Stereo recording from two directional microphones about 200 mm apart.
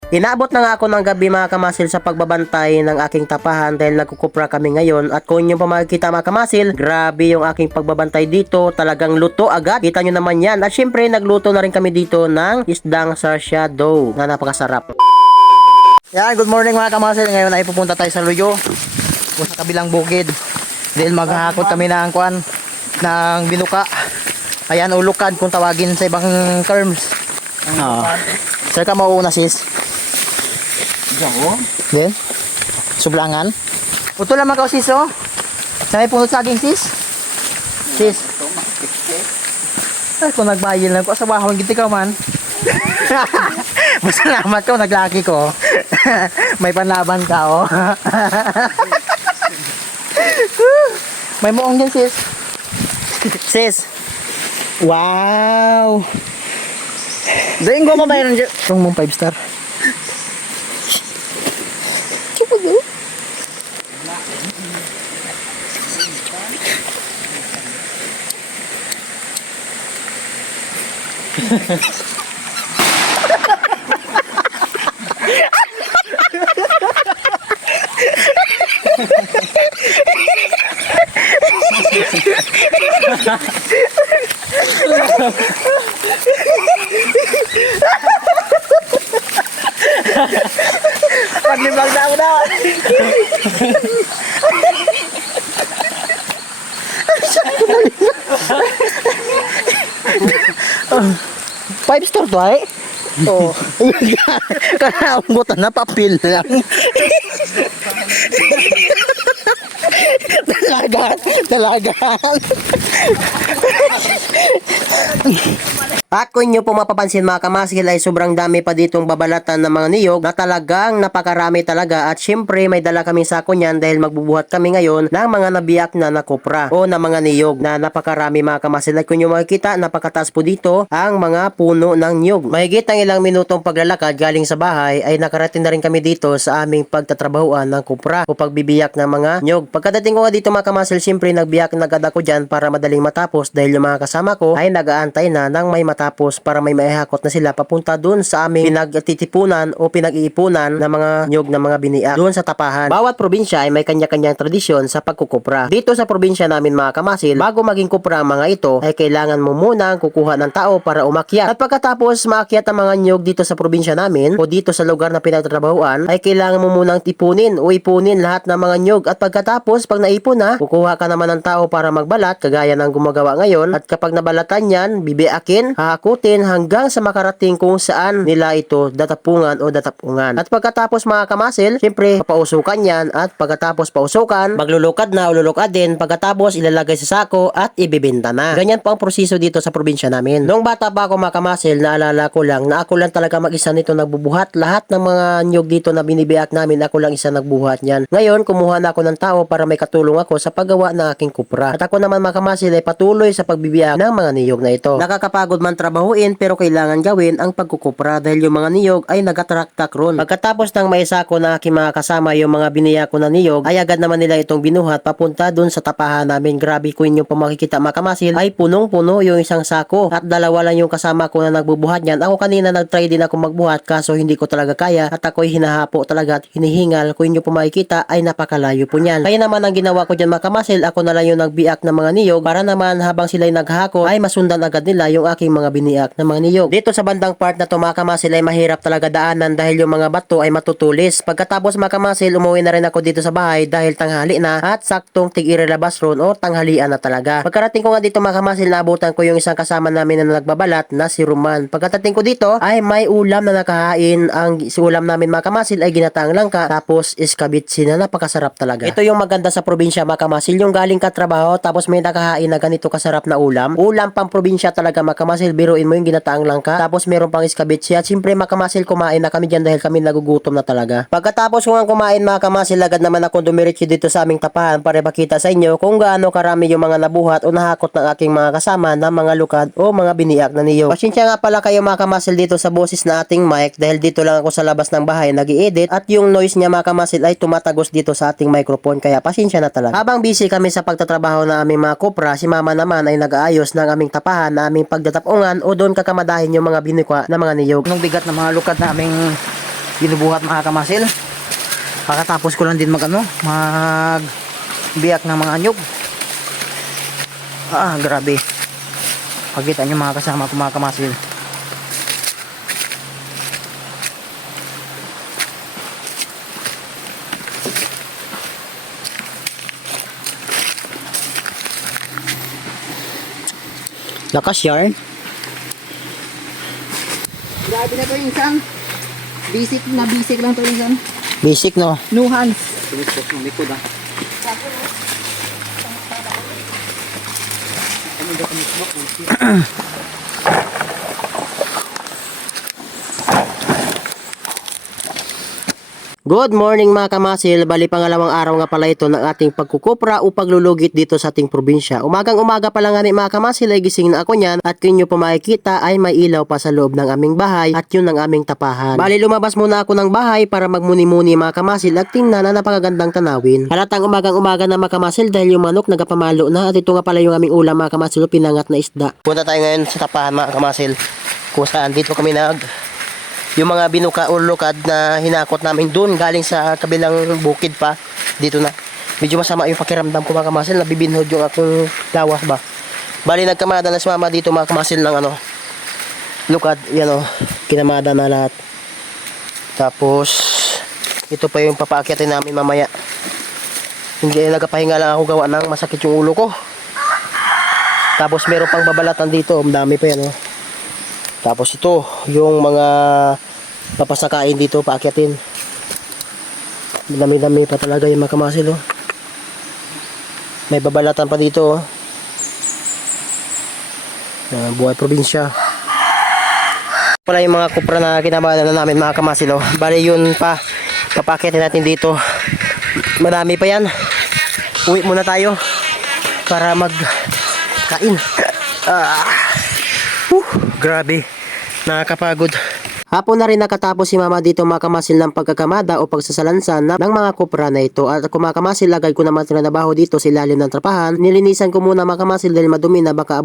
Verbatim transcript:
Inaabot na nga ako ng gabi mga kamasil sa pagbabantay ng aking tapahan dahil nagkukupra kami ngayon. At kung nyo pa makikita mga kamasil, grabe yung aking pagbabantay dito. Talagang luto agad. Kita nyo naman yan. At syempre nagluto na rin kami dito ng isdang sarsyado na napakasarap. Yan, good morning mga kamasil. Ngayon ay pupunta tayo sa Luyo o sa kabilang bukid dahil maghahakot kami ng kwan ng binuka. Ayan, ulukan kung tawagin sa ibang terms. Oh. Sir ka mauuna sis? Then, sublangan. Puto naman ka sis oh. Sa may punot saging sis. Sis. Ay kung nagbayil lang ko sa bahon giti ka man. Masalamat ka naglaki ko. May panlaban ka oh. May muong din sis. Sis. Wow. Doon ko mabayaran dyan. Itong mong five star. Pag-libag na ako na. Five star to ay? Oo. Kanaunggotan na papil lang. Dalagan. Dalagan. At kung nyo po mapapansin mga kamasil ay sobrang dami pa ditong babalatan ng mga niyog na talagang napakarami talaga. At syempre may dala kaming sako niyan dahil magbubuhat kami ngayon ng mga nabiyak na nakupra o na mga niyog na napakarami mga kamasil. At kung nyo makikita napakataas po dito ang mga puno ng niyog. Mahigit ng ilang minutong paglalakad galing sa bahay ay nakarating na rin kami dito sa aming pagtatrabahuan ng kupra o pagbibiyak ng mga niyog. Pagkadating ko nga dito mga kamasil, syempre nagbiyak na agad ako dyan para madaling matapos dahil yung mga kasama ko ay nag-aantay na ng may matapos. Tapos para may maihakot na sila papunta dun sa aming pinagtitipunan o pinag-iipunan ng mga nyog ng mga biniak dun sa tapahan. Bawat probinsya ay may kanya-kanyang tradisyon sa pagkukupra. Dito sa probinsya namin mga kamasil, bago maging kupra mga ito ay kailangan mo munang kukuha ng tao para umakyat. At pagkatapos maakyat ang mga nyog dito sa probinsya namin o dito sa lugar na pinagtatrabahuan ay kailangan mo munang tipunin o ipunin lahat ng mga nyog. At pagkatapos pag naipon na, kukuha ka naman ng tao para magbalat kagaya ng gumagawa ngayon. At kapag nabalatan yan, bibiakin, hakutin hanggang sa makarating kung saan nila ito datapungan o datapungan. At pagkatapos mga kamasil, syempre papausukan yan at pagkatapos pausukan, maglulukad na o lulukad din, pagkatapos ilalagay sa sako at ibibenta na. Ganyan po ang proseso dito sa probinsya namin. Noong bata pa ako mga kamasil, naalala ko lang na ako lang talaga mag-isa nito nagbubuhat. Lahat ng mga nyog dito na binibiyak namin, ako lang isa nagbuhat niyan. Ngayon, kumuha na ako ng tao para may katulong ako sa paggawa ng aking kupra. At ako naman mga kamasil ay patuloy sa pagbibiyak ng mga niyog na ito. Nakakapagod man trabahuin pero kailangan gawin ang pagkukupra dahil yung mga niyog ay nagataktak ron. Pagkatapos ng maisako na aking mga kasama yung mga biniyako na niyog ay agad naman nila itong binuhat papunta dun sa tapahan namin. Grabe ko yung pamakikita mga kamasil ay punong-puno yung isang sako at dalawa lang yung kasama ko na nagbubuhat niyan. Ako kanina nagtry din ako magbuhat kaso hindi ko talaga kaya at ako'y hinahapo talaga at hinihingal. Kung inyo po makikita ay napakalayo po niyan. Kaya naman ang ginawa ko dyan mga kamasil, ako na lang yung nagbiak ng mga niyog para naman habang sila'y naghahakot ay masundan agad nila yung aking mga biniak ng mga niyog. Dito sa bandang part na to mga kamasil ay mahirap talaga daanan dahil yung mga bato ay matutulis. Pagkatapos mga kamasil, umuwi na rin ako dito sa bahay dahil tanghali na at saktong tig-irelabas ron o tanghalian na talaga. Pagkarating ko nga dito mga kamasil, naabutan ko yung isang kasama namin na nagbabalat na si Roman. Pagkatating ko dito ay may ulam na nakahain. Ang si ulam namin mga kamasil ay ginataang langka tapos iskabitsi na napakasarap talaga. Ito yung maganda sa probinsya mga kamasil, yung galing ka trabaho tapos may nakahain na ganito kasarap na ulam. Ulam pang probinsya talaga mga kamasil, biruin mo yung ginataang langka tapos meron pang iskabitsi at siyempre mga kamasil kumain na kami dyan dahil kami nagugutom na talaga. Pagkatapos ko nga kumain mga kamasil, agad naman ako dumiretso dito sa aming tapahan para makita sa inyo kung gaano karami yung mga nabuhat o nahakot ng aking mga kasama na mga lukad o mga biniak na niyog. Pasensya nga pala kayo mga kamasil dito sa boses na ating mic dahil dito lang ako sa labas ng bahay nag-i-edit at yung noise niya mga kamasil ay tumatagos dito sa ating microphone kaya pasensya na talaga. Habang busy kami sa pagtatrabaho na aming mga kopra, si mama naman ay nag-aayos ng aming tapahan na aming pagdatapungan o doon kakamadahin yung mga binikwa na mga niyog. Nung bigat na mga lukad na aming binubuhat mga kamasil, kakatapos ko lang din mag ano, mag biyak ng mga anyog. Ah, grabe. Pagkita nyo mga kasama ko mga kamasil. Lakas yarn. Grabe na to insan. Basic na basic lang to insan. Basic no? No hands. Tumisok ng likod ah. Good morning mga kamasil, bali pangalawang araw nga pala ito ng ating pagkukupra o paglulugit dito sa ating probinsya. Umagang umaga pa lang nga ni mga kamasil ay gising na ako niyan at kung nyo po makikita ay may ilaw pa sa loob ng aming bahay at yun ang aming tapahan. Bali lumabas muna ako ng bahay para magmuni-muni mga kamasil at tingnan na napakagandang tanawin. Halatang umagang umaga na mga kamasil dahil yung manok nagapamalo na at ito nga pala yung aming ulam mga kamasil, pinangat na isda. Punta tayo ngayon sa tapahan mga kamasil kung saan dito kami nag yung mga binuka o lukad na hinakot namin doon galing sa kabilang bukid pa dito na. Medyo masama yung pakiramdam ko mga kamasil, nabibinhod yung akong lawas ba. Bali nagkamada na si mama dito mga kamasil ng ano lukad, yan o, kinamada na lahat. Tapos ito pa yung papaakyatin namin mamaya. Hindi nagapahinga lang ako gawa ng masakit yung ulo ko. Tapos meron pang babalatan dito, ang dami pa yan o. Tapos ito yung mga papasakain dito, paakyatin. Dami-dami pa talaga yung mga kamasil oh. May babalatan pa dito oh. Uh, buhay probinsya. Pala yung mga kupra na kinabala na namin mga kamasil oh. Bali yun pa, papakyatin natin dito. Marami pa yan. Uwi muna tayo para magkain. Ah, uh, grabe, nakakapagod. Hapon na rin nakatapos si mama dito mga kamasil ng pagkakamada o pagsasalansan ng mga kupra na ito. At kung mga kamasil, lagay ko naman trinabaho dito sa ilalim ng trapahan. Nilinisan ko muna mga kamasil dahil madumi na baka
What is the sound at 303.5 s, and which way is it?
Speech, centre (ahead or behind).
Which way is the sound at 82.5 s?
35° left (ahead or behind).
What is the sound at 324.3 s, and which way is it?
Speech, 25° left (ahead or behind).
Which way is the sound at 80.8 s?
10° left (ahead or behind).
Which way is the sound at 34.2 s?
Centre (ahead or behind).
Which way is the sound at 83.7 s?
20° left (ahead or behind).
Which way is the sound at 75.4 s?
40° left (ahead or behind).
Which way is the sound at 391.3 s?
5° left (ahead or behind).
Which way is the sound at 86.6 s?
5° left (ahead or behind).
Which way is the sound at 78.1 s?
20° left (ahead or behind).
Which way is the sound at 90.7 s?
15° left (ahead or behind).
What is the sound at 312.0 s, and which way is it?
Crushing, 45° right (ahead or behind).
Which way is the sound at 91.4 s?
5° left (ahead or behind).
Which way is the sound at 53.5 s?
10° left (ahead or behind).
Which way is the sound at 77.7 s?
35° left (ahead or behind).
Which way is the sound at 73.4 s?
30° left (ahead or behind).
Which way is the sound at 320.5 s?
40° right (ahead or behind).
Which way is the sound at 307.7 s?
Centre (ahead or behind).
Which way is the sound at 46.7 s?
5° left (ahead or behind).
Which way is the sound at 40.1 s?
Centre (ahead or behind).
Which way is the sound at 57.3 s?
40° left (ahead or behind).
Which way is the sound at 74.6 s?
30° right (ahead or behind).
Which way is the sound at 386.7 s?
10° left (ahead or behind).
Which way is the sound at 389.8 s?
5° left (ahead or behind).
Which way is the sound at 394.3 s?
Centre (ahead or behind).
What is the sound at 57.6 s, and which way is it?
Speech, 20° left (ahead or behind).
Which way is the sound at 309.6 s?
5° right (ahead or behind).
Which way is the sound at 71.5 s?
25° left (ahead or behind).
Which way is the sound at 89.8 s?
Centre (ahead or behind).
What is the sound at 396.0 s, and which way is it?
Speech, 5° right (ahead or behind).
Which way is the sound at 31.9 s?
20° left (ahead or behind).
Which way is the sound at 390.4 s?
5° left (ahead or behind).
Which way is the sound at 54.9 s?
35° left (ahead or behind).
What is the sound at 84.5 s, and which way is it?
Speech, 15° left (ahead or behind).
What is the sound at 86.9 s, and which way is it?
Speech, 35° left (ahead or behind).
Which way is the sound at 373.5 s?
5° left (ahead or behind).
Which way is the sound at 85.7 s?
25° left (ahead or behind).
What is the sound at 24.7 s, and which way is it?
Speech, centre (ahead or behind).